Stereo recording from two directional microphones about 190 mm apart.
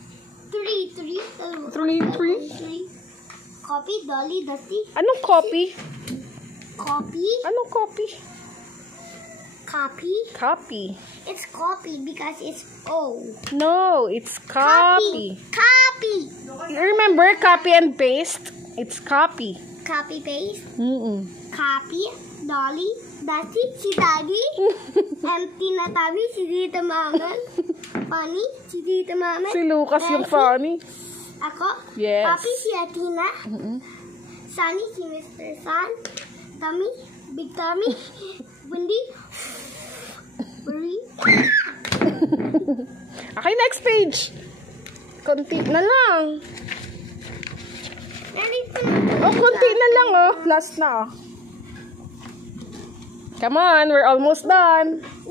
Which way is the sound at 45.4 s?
20° right (ahead or behind).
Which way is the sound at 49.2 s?
20° right (ahead or behind).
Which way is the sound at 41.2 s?
15° right (ahead or behind).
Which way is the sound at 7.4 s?
10° right (ahead or behind).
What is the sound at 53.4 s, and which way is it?
A woman's voice, 5° right (ahead or behind).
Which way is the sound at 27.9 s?
15° left (ahead or behind).